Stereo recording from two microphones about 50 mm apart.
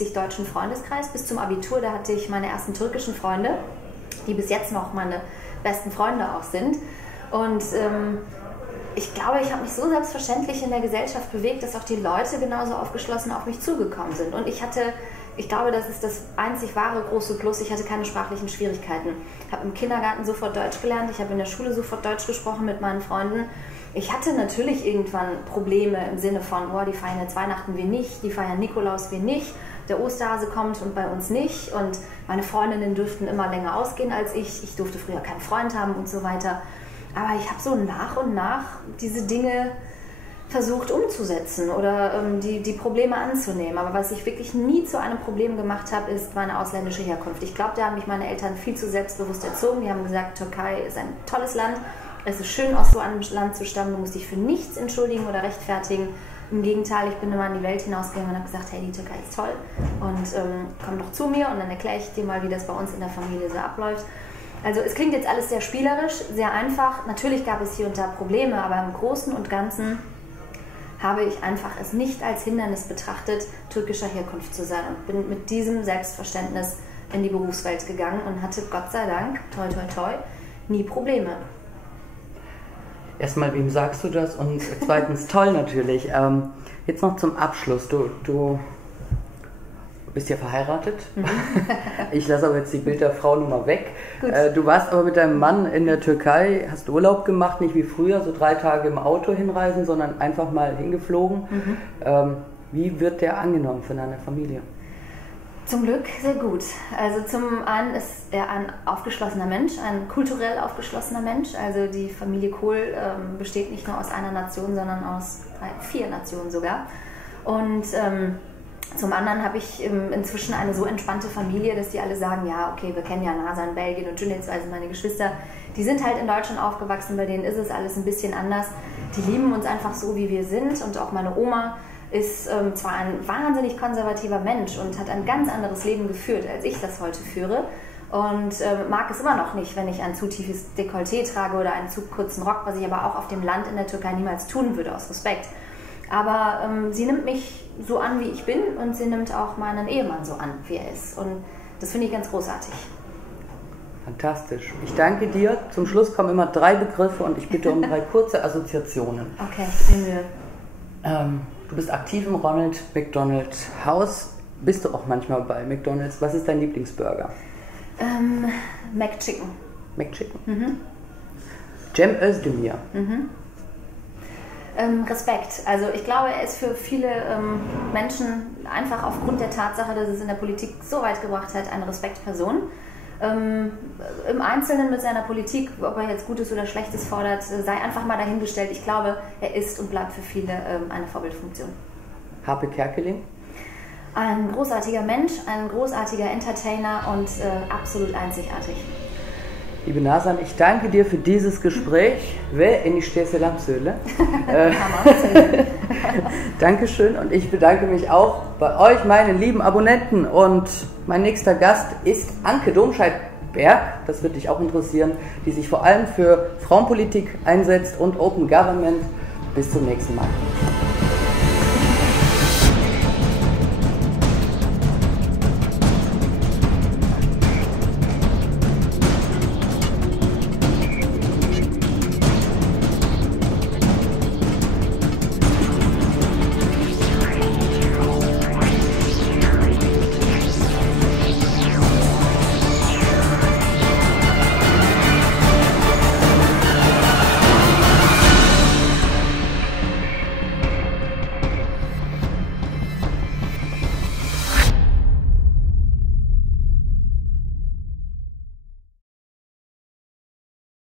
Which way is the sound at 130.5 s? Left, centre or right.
Left.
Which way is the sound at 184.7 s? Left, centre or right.
Centre.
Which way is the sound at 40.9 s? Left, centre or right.
Centre.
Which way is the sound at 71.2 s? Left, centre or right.
Left.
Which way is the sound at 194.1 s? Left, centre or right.
Left.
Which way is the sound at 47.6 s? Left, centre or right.
Centre.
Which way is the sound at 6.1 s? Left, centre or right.
Centre.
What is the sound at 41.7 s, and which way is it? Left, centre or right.
A woman's voice, left.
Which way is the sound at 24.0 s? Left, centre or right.
Centre.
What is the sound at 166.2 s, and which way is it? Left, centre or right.
Speech, centre.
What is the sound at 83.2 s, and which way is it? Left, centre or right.
Speech, centre.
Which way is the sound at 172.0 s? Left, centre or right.
Centre.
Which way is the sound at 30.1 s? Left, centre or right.
Centre.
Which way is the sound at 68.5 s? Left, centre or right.
Centre.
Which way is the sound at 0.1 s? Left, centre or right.
Centre.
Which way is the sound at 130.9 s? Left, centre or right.
Centre.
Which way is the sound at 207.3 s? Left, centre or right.
Centre.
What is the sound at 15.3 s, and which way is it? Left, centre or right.
A woman's voice, centre.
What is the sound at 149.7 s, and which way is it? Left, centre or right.
A woman's voice, left.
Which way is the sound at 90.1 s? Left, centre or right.
Right.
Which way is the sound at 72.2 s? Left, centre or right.
Left.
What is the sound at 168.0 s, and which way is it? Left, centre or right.
A woman's voice, left.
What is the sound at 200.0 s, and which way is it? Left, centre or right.
A man's voice, centre.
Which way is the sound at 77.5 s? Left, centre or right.
Centre.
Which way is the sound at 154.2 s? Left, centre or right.
Right.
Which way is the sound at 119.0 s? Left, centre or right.
Left.